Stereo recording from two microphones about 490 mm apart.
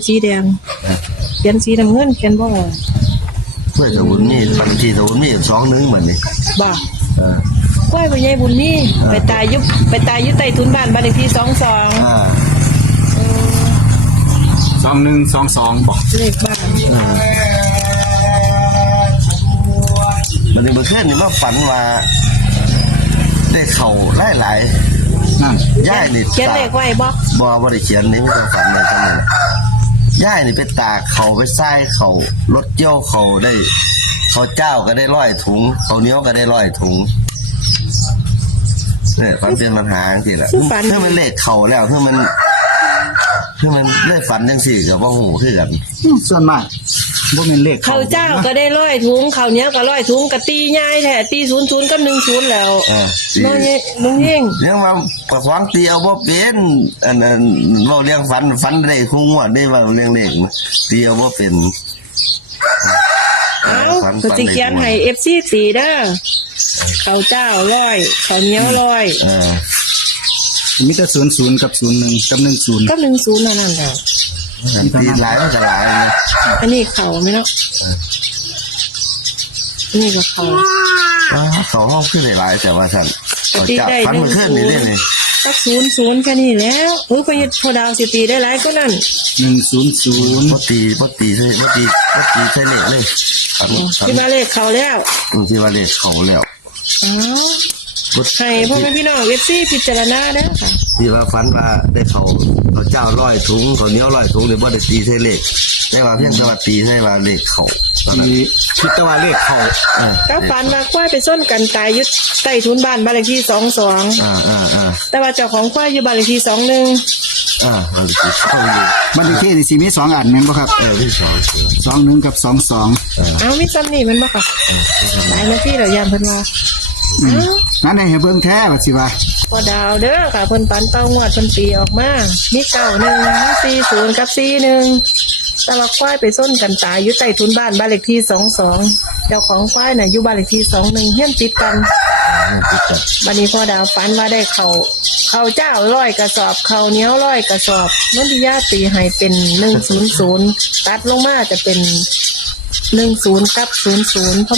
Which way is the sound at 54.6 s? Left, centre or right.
Left.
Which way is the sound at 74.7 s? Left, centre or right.
Left.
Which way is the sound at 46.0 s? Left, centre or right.
Left.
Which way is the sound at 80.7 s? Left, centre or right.
Left.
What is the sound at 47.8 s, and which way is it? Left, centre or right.
Speech, centre.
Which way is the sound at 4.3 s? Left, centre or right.
Left.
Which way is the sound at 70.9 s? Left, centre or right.
Left.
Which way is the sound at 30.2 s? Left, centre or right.
Left.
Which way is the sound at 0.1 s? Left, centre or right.
Centre.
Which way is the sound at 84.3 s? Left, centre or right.
Left.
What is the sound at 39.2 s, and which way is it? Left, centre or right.
Speech, left.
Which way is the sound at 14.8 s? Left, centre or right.
Left.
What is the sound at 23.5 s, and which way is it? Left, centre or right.
Speech, left.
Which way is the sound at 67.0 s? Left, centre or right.
Centre.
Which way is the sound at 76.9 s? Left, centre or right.
Centre.